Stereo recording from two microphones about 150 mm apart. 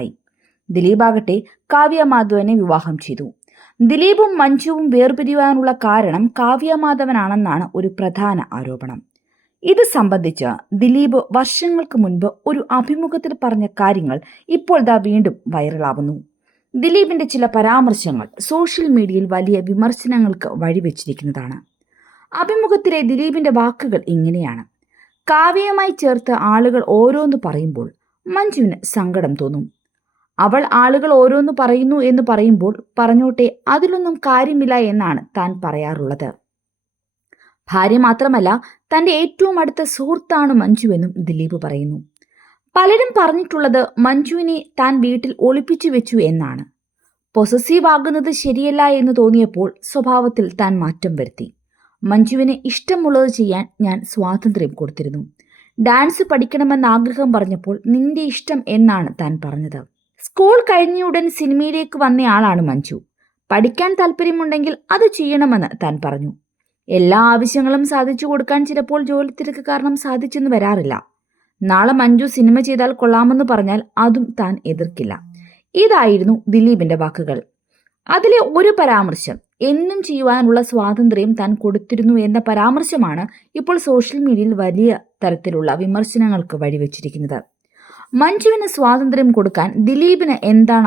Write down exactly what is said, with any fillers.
ദിലീപാകട്ടെ കാവ്യ മാധവനെ വിവാഹം ചെയ്തു. ദിലീപും മഞ്ജുവും വേർപിരിയാനുള്ള കാരണം കാവ്യ മാധവനാണെന്നാണ് ഒരു പ്രധാന ആരോപണം. ഇത് സംബന്ധിച്ച് ദിലീപ് വർഷങ്ങൾക്ക് മുൻപ് ഒരു അഭിമുഖത്തിൽ പറഞ്ഞ കാര്യങ്ങൾ ഇപ്പോൾ ദാ വീണ്ടും വൈറലാവുന്നു. ദിലീപിന്റെ ചില പരാമർശങ്ങൾ സോഷ്യൽ മീഡിയയിൽ വലിയ വിമർശനങ്ങൾക്ക് വഴിവെച്ചിരിക്കുന്നതാണ്. അഭിമുഖത്തിലെ ദിലീപിന്റെ വാക്കുകൾ ഇങ്ങനെയാണ്: കാവ്യയുമായി ചേർത്ത് ആളുകൾ ഓരോന്ന് പറയുമ്പോൾ മഞ്ജുവിന് സങ്കടം തോന്നും. അവൾ ആളുകൾ ഓരോന്ന് പറയുന്നു എന്ന് പറയുമ്പോൾ പറഞ്ഞോട്ടെ, അതിലൊന്നും കാര്യമില്ല എന്നാണ് താൻ പറയാറുള്ളത്. ഭാര്യ മാത്രമല്ല, തന്റെ ഏറ്റവും അടുത്ത സുഹൃത്താണ് മഞ്ജുവെന്നും ദിലീപ് പറയുന്നു. പലരും പറഞ്ഞിട്ടുള്ളത് മഞ്ജുവിനെ താൻ വീട്ടിൽ ഒളിപ്പിച്ചു വെച്ചു എന്നാണ്. പൊസസീവ് ആകുന്നത് ശരിയല്ല എന്ന് തോന്നിയപ്പോൾ സ്വഭാവത്തിൽ താൻ മാറ്റം വരുത്തി. മഞ്ജുവിന് ഇഷ്ടമുള്ളത് ചെയ്യാൻ ഞാൻ സ്വാതന്ത്ര്യം കൊടുത്തിരുന്നു. ഡാൻസ് പഠിക്കണമെന്ന ആഗ്രഹം പറഞ്ഞപ്പോൾ നിന്റെ ഇഷ്ടം എന്നാണ് താൻ പറഞ്ഞത്. സ്കൂൾ കഴിഞ്ഞയുടൻ സിനിമയിലേക്ക് വന്നയാളാണ് മഞ്ജു. പഠിക്കാൻ താല്പര്യമുണ്ടെങ്കിൽ അത് ചെയ്യണമെന്ന് താൻ പറഞ്ഞു. എല്ലാ ആവശ്യങ്ങളും സാധിച്ചു കൊടുക്കാൻ ചിലപ്പോൾ ജോലി തിരക്ക് കാരണം സാധിച്ചെന്ന് വരാറില്ല. നാളെ മഞ്ജു സിനിമ ചെയ്താൽ കൊള്ളാമെന്ന് പറഞ്ഞാൽ അതും താൻ എതിർക്കില്ല. ഇതായിരുന്നു ദിലീപിന്റെ വാക്കുകൾ. അതിലെ ഒരു പരാമർശം, എന്നും ചെയ്യുവാനുള്ള സ്വാതന്ത്ര്യം താൻ കൊടുത്തിരുന്നു എന്ന പരാമർശമാണ് ഇപ്പോൾ സോഷ്യൽ മീഡിയയിൽ വലിയ തരത്തിലുള്ള വിമർശനങ്ങൾക്ക് വഴിവെച്ചിരിക്കുന്നത്. മഞ്ജുവിന് സ്വാതന്ത്ര്യം കൊടുക്കാൻ ദിലീപിന് എന്താണ്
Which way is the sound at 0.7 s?
20° right (ahead or behind).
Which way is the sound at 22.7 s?
20° right (ahead or behind).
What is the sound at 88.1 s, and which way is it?
A woman's voice, 10° right (ahead or behind).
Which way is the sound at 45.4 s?
15° right (ahead or behind).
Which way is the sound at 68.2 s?
20° right (ahead or behind).